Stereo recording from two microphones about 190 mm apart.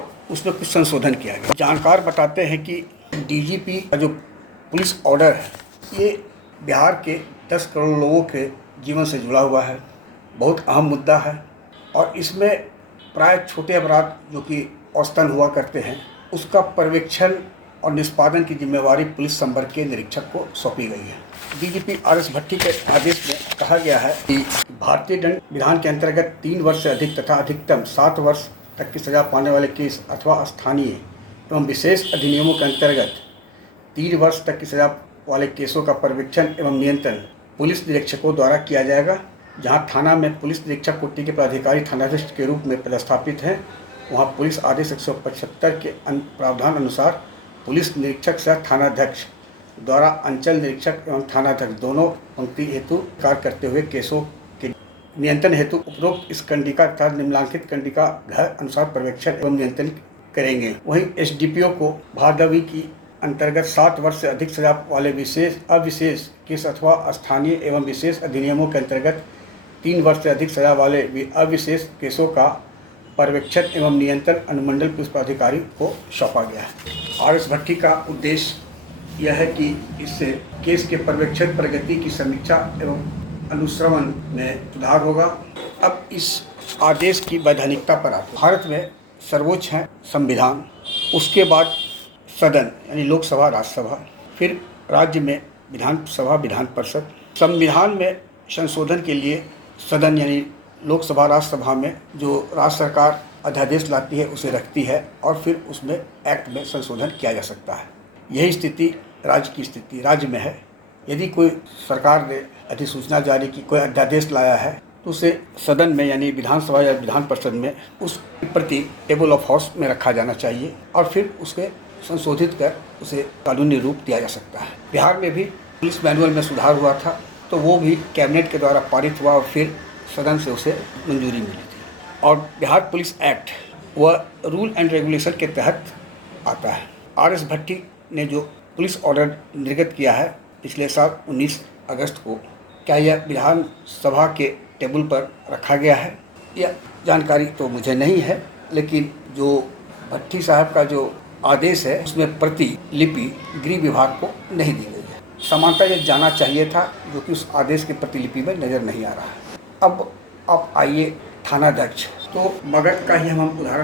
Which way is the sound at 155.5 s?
30° right (ahead or behind).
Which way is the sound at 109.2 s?
35° right (ahead or behind).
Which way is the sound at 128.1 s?
35° right (ahead or behind).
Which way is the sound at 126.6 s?
35° right (ahead or behind).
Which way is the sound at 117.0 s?
40° right (ahead or behind).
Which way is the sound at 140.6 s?
40° right (ahead or behind).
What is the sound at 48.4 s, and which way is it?
Speech, 50° right (ahead or behind).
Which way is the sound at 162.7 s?
55° right (ahead or behind).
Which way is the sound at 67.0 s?
55° right (ahead or behind).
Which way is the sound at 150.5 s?
30° right (ahead or behind).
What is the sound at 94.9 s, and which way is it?
A man's voice, 45° right (ahead or behind).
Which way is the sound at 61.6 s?
50° right (ahead or behind).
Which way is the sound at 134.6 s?
40° right (ahead or behind).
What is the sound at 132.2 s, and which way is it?
Speech, 40° right (ahead or behind).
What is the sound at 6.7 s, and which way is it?
Speech, 40° right (ahead or behind).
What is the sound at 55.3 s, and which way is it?
Speech, 50° right (ahead or behind).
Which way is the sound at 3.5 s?
40° right (ahead or behind).